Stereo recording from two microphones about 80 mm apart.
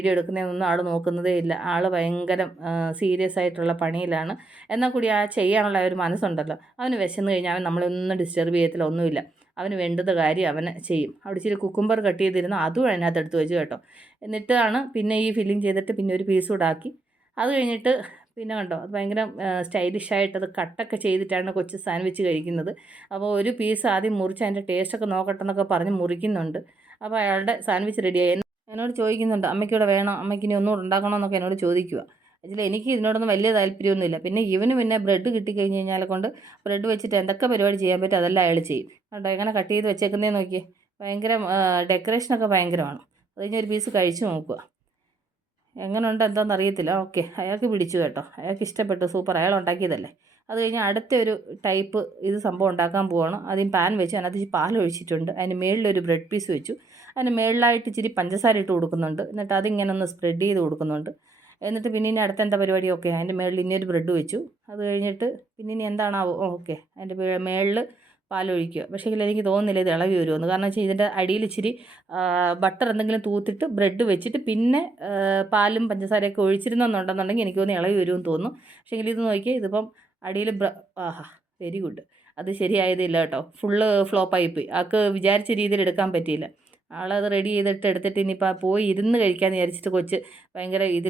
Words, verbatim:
Video എടുക്കുന്നതൊന്നും ആൾ നോക്കുന്നതേ ഇല്ല. ആൾ ഭയങ്കര serious ആയിട്ടുള്ള പണിയിലാണ്. എന്നാൽ കൂടി ആ ചെയ്യാനുള്ള ഒരു മനസ്സുണ്ടല്ലോ, അവന് വിശന്ന് കഴിഞ്ഞാൽ അവൻ നമ്മളൊന്നും ഡിസ്റ്റർബ് ചെയ്യത്തില്ല, ഒന്നുമില്ല. അവന് വേണ്ടത് കാര്യം അവന് ചെയ്യും. അവിടെ ഇച്ചിരി കുക്കുംബർ കട്ട് ചെയ്തിരുന്നു, അതും അതിനകത്ത് എടുത്ത് വെച്ചു കേട്ടോ. എന്നിട്ടാണ് പിന്നെ ഈ ഫില്ലിങ് ചെയ്തിട്ട് പിന്നെ ഒരു പീസ് കൂടെ ആക്കി. അത് കഴിഞ്ഞിട്ട് പിന്നെ കണ്ടോ, അത് ഭയങ്കര സ്റ്റൈലിഷായിട്ട് അത് കട്ടൊക്കെ ചെയ്തിട്ടാണ് കൊച്ചു സാൻഡ്വിച്ച് കഴിക്കുന്നത്. അപ്പോൾ ഒരു പീസ് ആദ്യം മുറിച്ച് അതിൻ്റെ ടേസ്റ്റൊക്കെ നോക്കട്ടെ എന്നൊക്കെ പറഞ്ഞ് മുറിക്കുന്നുണ്ട്. അപ്പോൾ അയാളുടെ സാൻഡ്വിച്ച് റെഡിയായി. എന്നോട് ചോദിക്കുന്നുണ്ട്, അമ്മയ്ക്കൂടെ വേണം, അമ്മയ്ക്ക് ഇനി ഒന്നുകൂടെ ഉണ്ടാക്കണമെന്നൊക്കെ എന്നോട് ചോദിക്കുക. അതിൽ എനിക്ക് ഇതിനോടൊന്നും വലിയ താല്പര്യമൊന്നുമില്ല. പിന്നെ ഇവന് പിന്നെ ബ്രെഡ് കിട്ടിക്കഴിഞ്ഞ് കഴിഞ്ഞാൽ കൊണ്ട് ബ്രെഡ് വെച്ചിട്ട് എന്തൊക്കെ പരിപാടി ചെയ്യാൻ പറ്റും അതെല്ലാം അയാൾ ചെയ്യും കേട്ടോ. എങ്ങനെ കട്ട് ചെയ്ത് വെച്ചേക്കുന്നതെന്ന് നോക്കിയേ, ഭയങ്കര ഡെക്കറേഷനൊക്കെ ഭയങ്കരമാണ്. അത് കഴിഞ്ഞ് ഒരു പീസ് കഴിച്ച് നോക്കുക, എങ്ങനെയുണ്ട് എന്താണെന്ന് അറിയത്തില്ല. ഓക്കെ, അയാൾക്ക് പിടിച്ചു കേട്ടോ, അയാൾക്ക് ഇഷ്ടപ്പെട്ടു, സൂപ്പർ, അയാൾ ഉണ്ടാക്കിയതല്ലേ. അത് കഴിഞ്ഞ് അടുത്ത ഒരു ടൈപ്പ് ഇത് സംഭവം ഉണ്ടാക്കാൻ പോവാണ്. ആദ്യം പാൻ വെച്ച് അതിനകത്ത് ഇച്ചിരി പാൽ ഒഴിച്ചിട്ടുണ്ട്. അതിന് മേളിലൊരു ബ്രെഡ് പീസ് വെച്ചു. അതിന് മേളിലായിട്ട് ഇച്ചിരി പഞ്ചസാര ഇട്ട് കൊടുക്കുന്നുണ്ട്. എന്നിട്ട് അതിങ്ങനെ ഒന്ന് സ്പ്രെഡ് ചെയ്ത് കൊടുക്കുന്നുണ്ട്. എന്നിട്ട് പിന്നെ ഇനി അടുത്ത എന്താ പരിപാടി, ഓക്കെ അതിൻ്റെ മേളിൽ ഇനിയൊരു ബ്രെഡ് വെച്ചു. അത് കഴിഞ്ഞിട്ട് പിന്നെ ഇനി എന്താണാവോ, ഓക്കെ അതിൻ്റെ മേളിൽ പാലൊഴിക്കുക. പക്ഷേ എനിക്ക് തോന്നുന്നില്ല ഇത് ഇളകി വരുമെന്ന്. കാരണം വെച്ചാൽ ഇതിൻ്റെ അടിയിൽ ഇച്ചിരി ബട്ടർ എന്തെങ്കിലും തൂത്തിട്ട് ബ്രെഡ് വെച്ചിട്ട് പിന്നെ പാലും പഞ്ചസാരയൊക്കെ ഒഴിച്ചിരുന്നെന്നുണ്ടെന്നുണ്ടെങ്കിൽ എനിക്ക് തോന്നുന്നു ഇളകി വരുമെന്ന് തോന്നുന്നു. പക്ഷേ എങ്കിൽ ഇത് നോക്കിയാൽ ഇതിപ്പം അടിയിൽ ബ്ര ആഹാ വെരി ഗുഡ്, അത് ശരിയായതില്ല കേട്ടോ, ഫുള്ള് ഫ്ലോപ്പായിപ്പോയി. ആൾക്ക് വിചാരിച്ച രീതിയിൽ എടുക്കാൻ പറ്റിയില്ല. ആളത് റെഡി ചെയ്തിട്ട് എടുത്തിട്ട് ഇനിയിപ്പോൾ പോയി ഇരുന്ന് കഴിക്കാമെന്ന് വിചാരിച്ചിട്ട് കൊച്ച് ഭയങ്കര ഇതിൽ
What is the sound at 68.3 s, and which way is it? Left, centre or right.
Speech, centre.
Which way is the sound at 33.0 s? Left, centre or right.
Right.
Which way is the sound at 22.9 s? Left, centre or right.
Centre.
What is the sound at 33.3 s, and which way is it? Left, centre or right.
A woman's voice, right.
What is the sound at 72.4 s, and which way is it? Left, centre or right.
Speech, right.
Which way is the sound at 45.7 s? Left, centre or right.
Right.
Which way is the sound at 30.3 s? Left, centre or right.
Right.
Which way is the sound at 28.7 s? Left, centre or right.
Right.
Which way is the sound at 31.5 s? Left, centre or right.
Right.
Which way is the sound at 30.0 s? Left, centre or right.
Right.